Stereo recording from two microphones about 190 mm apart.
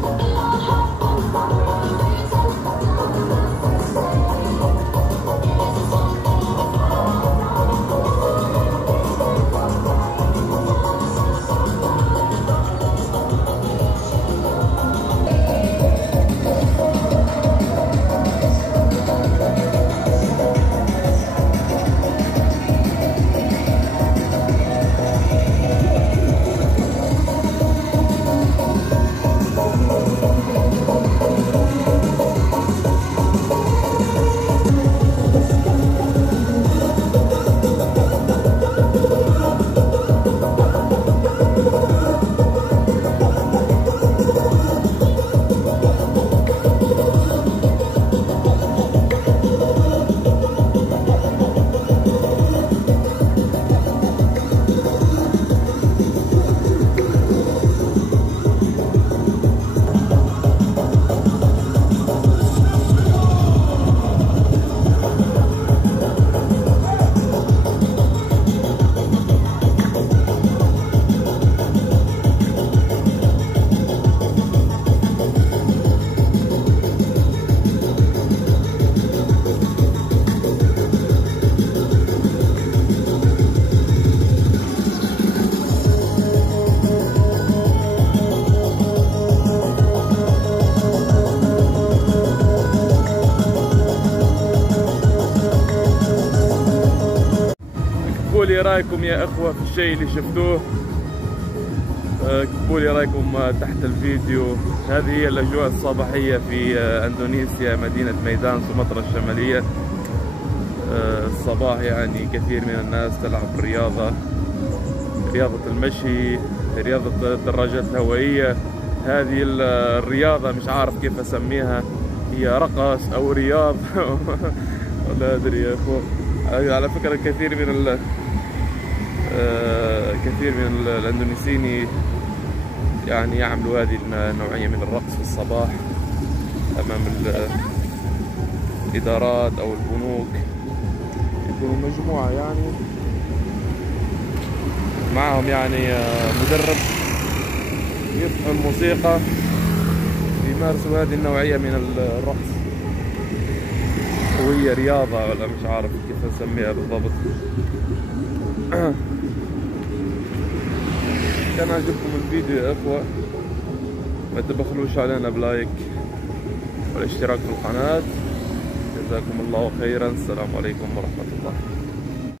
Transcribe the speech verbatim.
كتبوا لي رايكم يا اخوه في الشيء اللي شفتوه، كتبوا لي رايكم تحت الفيديو. هذه هي الاجواء الصباحيه في اندونيسيا، مدينه ميدان سومطرة الشماليه. الصباح يعني كثير من الناس تلعب الرياضه، رياضه المشي، رياضه الدراجات الهوائيه. هذه الرياضه مش عارف كيف اسميها، هي رقص او رياض ولا ادري يا اخوه. على فكره كثير من ال كثير من الاندونيسيين يعني يعملوا هذه النوعيه من الرقص في الصباح امام الادارات او البنوك. يكونوا مجموعه يعني معهم يعني مدرب يفتحوا الموسيقى، يمارسوا هذه النوعيه من الرقص، وهي رياضه ولا مش عارف كيف اسميها بالضبط. كان عجبكم الفيديو يا اخوه، ما تبخلوش علينا بلايك والاشتراك في القناه. جزاكم الله خيرا. السلام عليكم ورحمه الله.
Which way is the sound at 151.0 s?
Centre (ahead or behind).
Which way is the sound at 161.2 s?
45° right (ahead or behind).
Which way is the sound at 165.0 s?
5° left (ahead or behind).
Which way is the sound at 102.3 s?
5° left (ahead or behind).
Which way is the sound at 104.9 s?
5° left (ahead or behind).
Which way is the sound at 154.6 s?
5° left (ahead or behind).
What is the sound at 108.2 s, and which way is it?
Speech, 10° left (ahead or behind).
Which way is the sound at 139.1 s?
5° left (ahead or behind).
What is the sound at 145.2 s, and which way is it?
Speech, 5° left (ahead or behind).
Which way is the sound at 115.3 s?
10° left (ahead or behind).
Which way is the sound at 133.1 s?
5° left (ahead or behind).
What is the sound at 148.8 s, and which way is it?
Speech, centre (ahead or behind).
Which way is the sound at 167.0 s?
5° left (ahead or behind).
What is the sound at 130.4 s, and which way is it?
Speech, 10° left (ahead or behind).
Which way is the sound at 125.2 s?
15° left (ahead or behind).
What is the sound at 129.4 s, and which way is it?
Sheep, 15° left (ahead or behind).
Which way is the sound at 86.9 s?
45° left (ahead or behind).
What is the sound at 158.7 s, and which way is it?
Speech, 10° left (ahead or behind).